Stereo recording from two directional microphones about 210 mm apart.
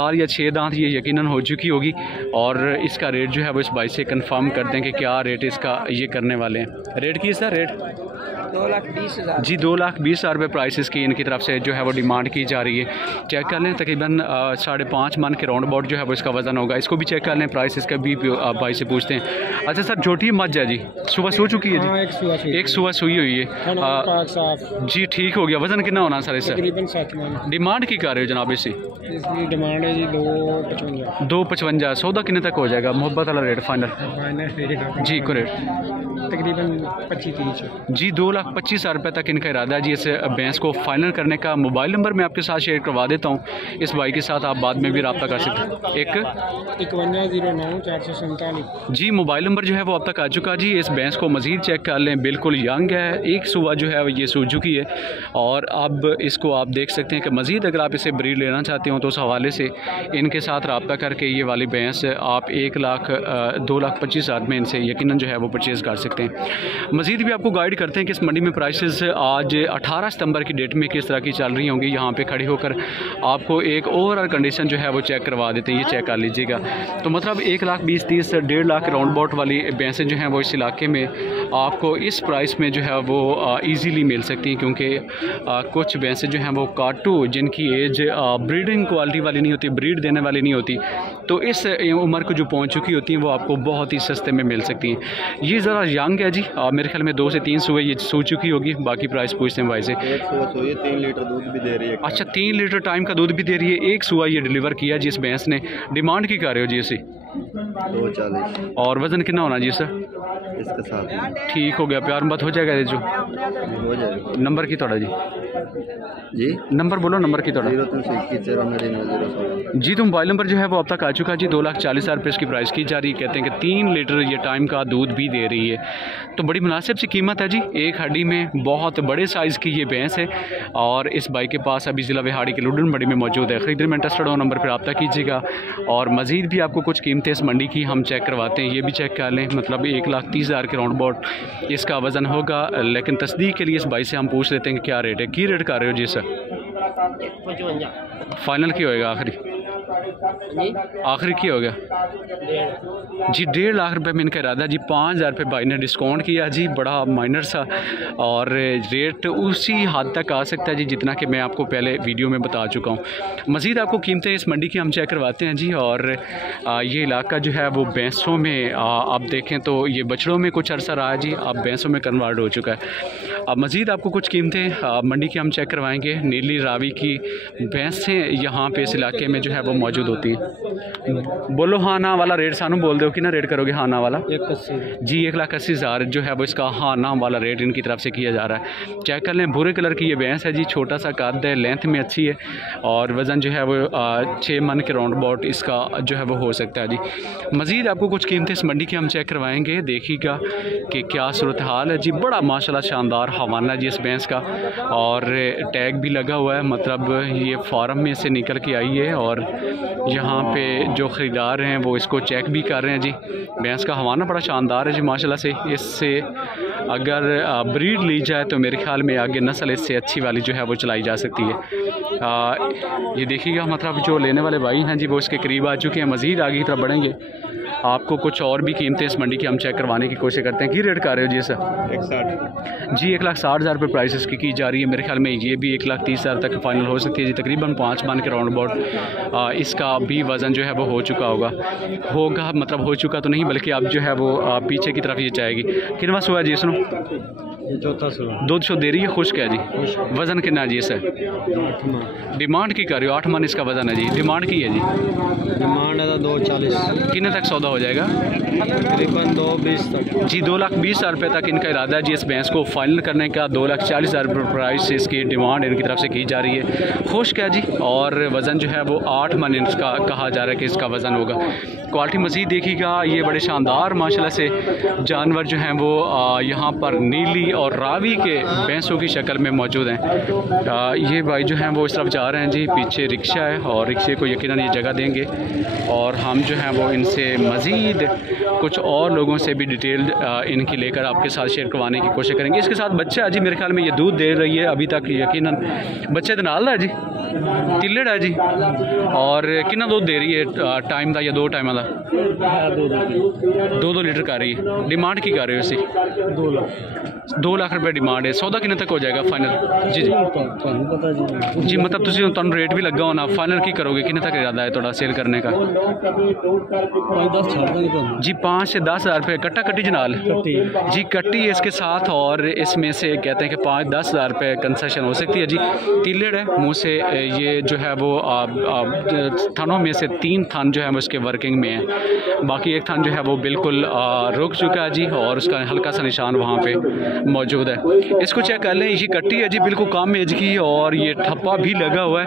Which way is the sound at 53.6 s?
50° right (ahead or behind).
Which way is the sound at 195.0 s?
15° right (ahead or behind).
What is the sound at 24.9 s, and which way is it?
Speech, 5° left (ahead or behind).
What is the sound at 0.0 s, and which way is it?
Speech, 5° right (ahead or behind).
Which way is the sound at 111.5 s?
5° left (ahead or behind).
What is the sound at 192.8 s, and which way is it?
Speech, 5° right (ahead or behind).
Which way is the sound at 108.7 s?
5° left (ahead or behind).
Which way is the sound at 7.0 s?
20° right (ahead or behind).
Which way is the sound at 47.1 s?
25° left (ahead or behind).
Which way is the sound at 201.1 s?
5° right (ahead or behind).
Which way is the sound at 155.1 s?
10° right (ahead or behind).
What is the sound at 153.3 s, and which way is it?
Speech, centre (ahead or behind).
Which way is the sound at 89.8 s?
5° right (ahead or behind).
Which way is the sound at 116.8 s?
15° left (ahead or behind).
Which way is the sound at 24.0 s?
45° left (ahead or behind).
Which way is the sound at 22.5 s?
Centre (ahead or behind).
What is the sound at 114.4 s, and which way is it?
Speech, 10° left (ahead or behind).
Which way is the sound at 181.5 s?
10° left (ahead or behind).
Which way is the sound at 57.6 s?
5° right (ahead or behind).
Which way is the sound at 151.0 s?
5° right (ahead or behind).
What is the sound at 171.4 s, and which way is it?
Speech, 15° right (ahead or behind).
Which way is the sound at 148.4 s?
5° right (ahead or behind).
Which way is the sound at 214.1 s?
Centre (ahead or behind).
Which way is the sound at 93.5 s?
10° right (ahead or behind).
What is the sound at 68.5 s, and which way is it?
Speech, 5° right (ahead or behind).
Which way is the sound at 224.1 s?
15° left (ahead or behind).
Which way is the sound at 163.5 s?
Centre (ahead or behind).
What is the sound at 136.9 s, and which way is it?
Speech, 10° left (ahead or behind).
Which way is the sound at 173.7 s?
10° right (ahead or behind).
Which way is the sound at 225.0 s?
5° left (ahead or behind).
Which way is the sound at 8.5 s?
45° right (ahead or behind).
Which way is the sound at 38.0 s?
10° right (ahead or behind).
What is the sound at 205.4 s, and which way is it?
A man's voice, centre (ahead or behind).